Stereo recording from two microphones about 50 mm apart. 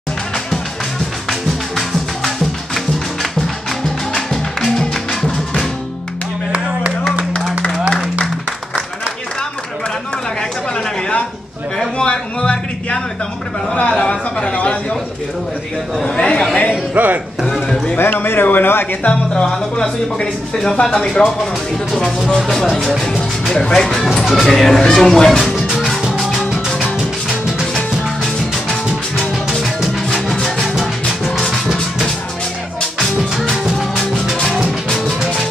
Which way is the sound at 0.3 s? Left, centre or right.
Centre.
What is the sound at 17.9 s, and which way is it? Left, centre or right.
Speech, left.